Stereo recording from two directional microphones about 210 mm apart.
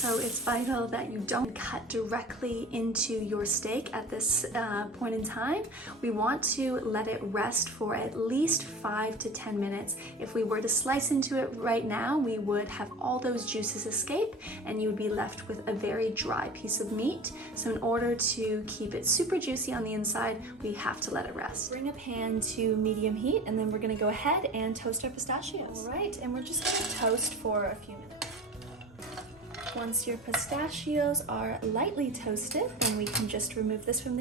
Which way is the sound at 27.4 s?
60° right (ahead or behind).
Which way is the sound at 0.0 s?
Centre (ahead or behind).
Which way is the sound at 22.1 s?
35° right (ahead or behind).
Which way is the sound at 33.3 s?
40° right (ahead or behind).